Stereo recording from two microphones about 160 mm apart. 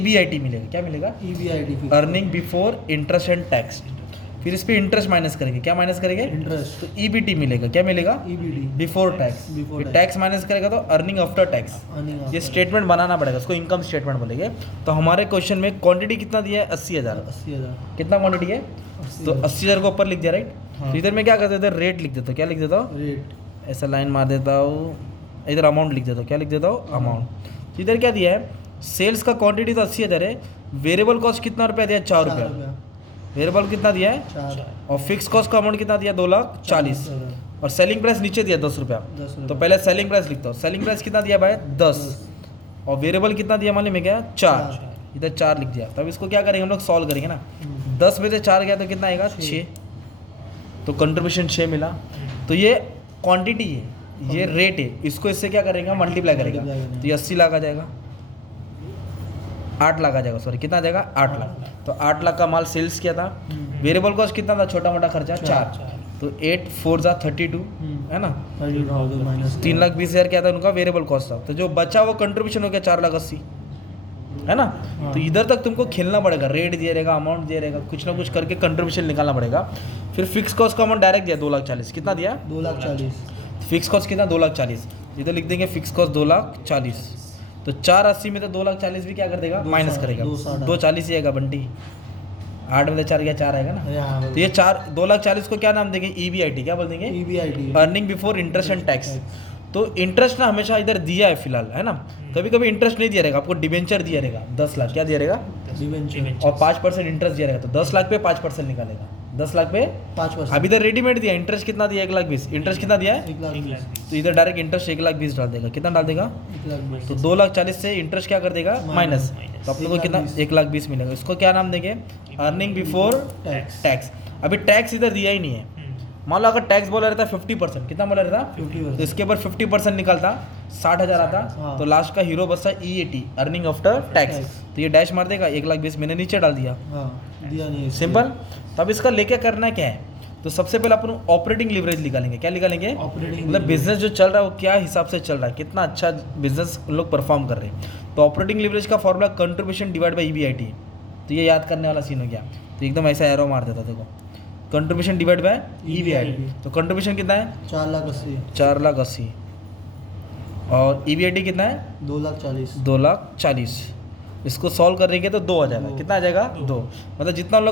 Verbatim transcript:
B I T मिलेगा, क्या मिलेगा? E B I T, earning before interest and tax. फिर इस पे इंटरेस्ट माइनस करेंगे, क्या माइनस करेंगे? इंटरेस्ट। तो ई बी टी मिलेगा, क्या मिलेगा? E B T, before tax. फिर टैक्स माइनस करेगा तो अर्निंग आफ्टर टैक्स। ये स्टेटमेंट बनाना पड़ेगा, उसको इनकम स्टेटमेंट बोलेंगे। तो हमारे क्वेश्चन में क्वांटिटी कितना दिया है? अस्सी हज़ार। अस्सी हज़ार कितना क्वांटिटी है? तो अस्सी हज़ार को ऊपर लिख दिया, राइट। हाँ। इधर मैं क्या कर देता हूँ? रेट लिख देता हूँ, क्या लिख देता हूँ? रेट। ऐसा लाइन मार देता हूँ, इधर अमाउंट लिख देता हूँ, क्या लिख देता हूँ? अमाउंट। इधर क्या दिया है? सेल्स का क्वांटिटी तो अस्सी हज़ार है, वेरिएबल कॉस्ट कितना रुपया दिया? चार रुपया। वेरिएबल कितना दिया है? चार। और फिक्स कॉस्ट का अमाउंट कितना दिया? दो लाख चालीस। और सेलिंग प्राइस नीचे दिया दस रुपया। तो पहले सेलिंग प्राइस लिखता हूँ। सेलिंग प्राइस कितना दिया भाई? दस। और वेरिएबल कितना दिया मालूम है क्या? चार। इधर चार लिख दिया। तब इसको क्या करेंगे हम लोग? सॉल्व करेंगे ना। दस में से चार गया तो कितना आएगा? छः। तो कंट्रीब्यूशन छः मिला। तो ये क्वांटिटी है, ये रेट है, इसको इससे क्या करेंगे? मल्टीप्लाई करेगा। तो ये अस्सी लाख आ जाएगा, आठ लाख आ जाएगा, सॉरी कितना आ जाएगा? आठ लाख। तो आठ लाख का माल सेल्स किया था। वेरिएबल कॉस्ट कितना था? छोटा मोटा खर्चा चार। तो एट फोर जा थर्टी टू है ना, तीन लाख बीस हज़ार क्या था उनका? वेरिएबल कॉस्ट था। तो जो बचा वो कंट्रीब्यूशन हो गया चार लाख अस्सी, है ना। हाँ। तो इधर तक तुमको खेलना पड़ेगा, रेट दिया रहेगा, अमाउंट दिया रहेगा, कुछ ना कुछ करके कंट्रीब्यूशन निकालना पड़ेगा। फिर फिक्स कॉस्ट का अमाउंट डायरेक्ट दिया दो लाख चालीस। कितना दिया? दो लाख चालीस। फिक्स कॉस्ट कितना? दो लाख चालीस। इधर लिख देंगे फिक्स कॉस्ट दो लाख चालीस। तो चार अस्सी में तो दो लाख चालीस भी क्या कर देगा? माइनस करेगा। दो चालीस ही आएगा बंटी, आठ में से चार गया चार आएगा ना। तो ये चार दो लाख चालीस को क्या नाम देंगे? E B I T. क्या बोल देंगे? E B I T, earning before interest and tax. तो इंटरेस्ट ना हमेशा इधर दिया है फिलहाल, है ना। कभी कभी इंटरेस्ट नहीं दिया रहेगा, आपको डिवेंचर दिया रहेगा दस लाख। क्या दिया रहेगा? डिवेंचर। और पाँच परसेंट इंटरेस्ट दिया रहेगा। तो दस लाख पे पाँच परसेंट निकालेगा, दस लाख पे पाँच परसेंट। अभी इधर रेडीमेड दिया, इंटरेस्ट कितना दिया? एक लाख बीस। इंटरेस्ट कितना दिया है? एक लाख बीस। तो इधर डायरेक्ट इंटरेस्ट एक लाख बीस डाल देगा। कितना डाल देगा? एक लाख बीस। तो दो लाख चालीस से इंटरेस्ट क्या कर देगा? माइनस। तो अपने को कितना? एक लाख बीस मिलेगा। इसको क्या नाम देंगे? Earning before tax. अभी टैक्स इधर दिया ही नहीं है। मान लो अगर टैक्स बोला रहता फिफ्टी परसेंट, कितना बोला रहता? Fifty percent. तो इसके ऊपर फिफ्टी परसेंट निकलता, साठ हज़ार आता। हाँ। तो लास्ट का हीरो बचता ई A T, earning after tax. तो ये डैश मार देगा, एक लाख बीस मैंने नीचे डाल दिया। हाँ, दिया नहीं, सिंपल। तब इसका लेके करना क्या है? तो सबसे पहले अपन ऑपरेटिंग लिवरेज निकालेंगे। क्या निकालेंगे? ऑपरेटिंग। मतलब बिजनेस जो चल रहा है वो क्या हिसाब से चल रहा है, कितना अच्छा बिजनेस उन लोग परफॉर्म कर रहे हैं। तो ऑपरेटिंग लिवरेज का formula contribution divide by E B I T. तो ये याद करने वाला सीन हो गया। तो एकदम ऐसा एरो मार देता, देखो contribution divide by E B I T. तो कंट्रीब्यूशन कितना है? चार लाख अस्सी। चार लाख अस्सी। और ई बी आई टी कितना है? दो लाख चालीस। दो लाख चालीस। इसको सॉल्व करेंगे तो दो आ जाएगा। कितना आ जाएगा? दो। मतलब जितना लोग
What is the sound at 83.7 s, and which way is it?
A man's voice, 50° left (ahead or behind).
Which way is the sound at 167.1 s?
50° left (ahead or behind).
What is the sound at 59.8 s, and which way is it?
A man's voice, 70° left (ahead or behind).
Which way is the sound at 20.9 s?
60° left (ahead or behind).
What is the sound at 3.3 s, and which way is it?
Speech, 40° left (ahead or behind).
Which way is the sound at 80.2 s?
40° left (ahead or behind).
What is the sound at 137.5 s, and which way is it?
A man's voice, 35° left (ahead or behind).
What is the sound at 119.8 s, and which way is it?
A man's voice, 55° left (ahead or behind).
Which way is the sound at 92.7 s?
50° left (ahead or behind).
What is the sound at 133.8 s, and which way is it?
Speech, 25° left (ahead or behind).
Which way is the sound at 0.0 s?
65° left (ahead or behind).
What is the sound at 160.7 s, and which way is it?
A man's voice, 55° left (ahead or behind).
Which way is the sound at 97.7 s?
55° left (ahead or behind).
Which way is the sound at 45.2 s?
70° left (ahead or behind).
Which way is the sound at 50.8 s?
50° left (ahead or behind).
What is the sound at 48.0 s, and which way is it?
A man's voice, 65° left (ahead or behind).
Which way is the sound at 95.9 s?
50° left (ahead or behind).